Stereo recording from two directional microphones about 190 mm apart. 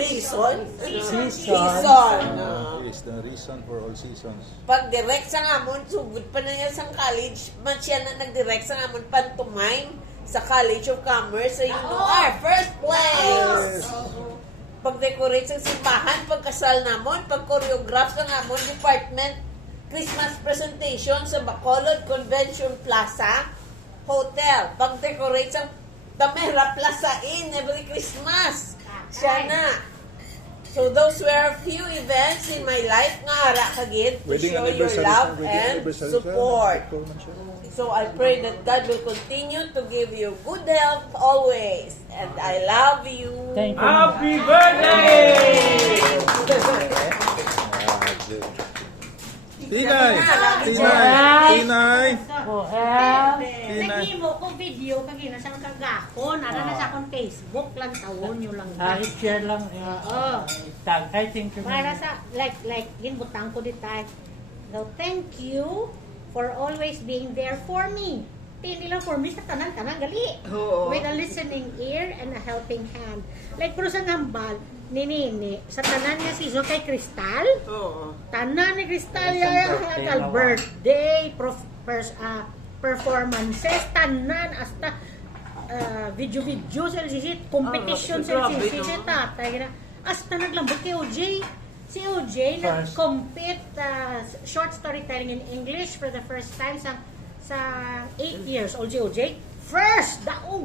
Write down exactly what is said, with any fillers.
Reason? Season. Season. Uh, is the reason for all seasons. Pag direct sa ngamon, sugod pa na yan sa college, man siya na nag-direct sa ngamon pantomime sa College of Commerce sa U R. First place! Oh. Pag-decorate sa simbahan, pagkasal namon, pag-choreograph sa ngamon, department, Christmas presentation sa Bacolod Convention Plaza Hotel. Pag-decorate sa Tamera Plaza Inn every Christmas. Siya na. So those were a few events in my life nga ara kagid to show your love and support. So I pray that God will continue to give you good health always. And I love you. Thank you. Happy birthday! Tinay! Tinay! Tinay! Nag-imo ko video kagina siyang kagakon. Ara na sa akong Facebook lang tawon nyo lang. I-share lang. Oo. I think para sa, like, like, ginbutang ko ditay. So, thank you for always being there for me. Hindi lang for me sa tanan-tanan gali. With a listening ear and a helping hand. Like, pero sa ngambal, ni Nini, sa tanan nga season kay Crystal. Oo. Tanan ni Crystal yung hagal birthday, prof, pers, uh, performances, tanan, hasta uh, video-video sa L C C, competition sa L C C, tatay na. Hasta naglambot kay O J. Si O J nag-compete uh, short storytelling in English for the first time sa sa eight years old si O J. First! Daog!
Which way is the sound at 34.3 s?
30° right (ahead or behind).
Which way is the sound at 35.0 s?
15° right (ahead or behind).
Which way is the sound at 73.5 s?
5° right (ahead or behind).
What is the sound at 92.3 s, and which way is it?
A woman's voice, 10° right (ahead or behind).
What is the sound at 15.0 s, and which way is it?
A woman's voice, 15° right (ahead or behind).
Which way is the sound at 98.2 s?
10° right (ahead or behind).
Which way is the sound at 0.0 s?
20° right (ahead or behind).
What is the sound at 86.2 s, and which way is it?
A woman's voice, 10° right (ahead or behind).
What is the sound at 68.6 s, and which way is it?
A woman's voice, 10° right (ahead or behind).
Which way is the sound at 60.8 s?
10° right (ahead or behind).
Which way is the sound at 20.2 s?
20° right (ahead or behind).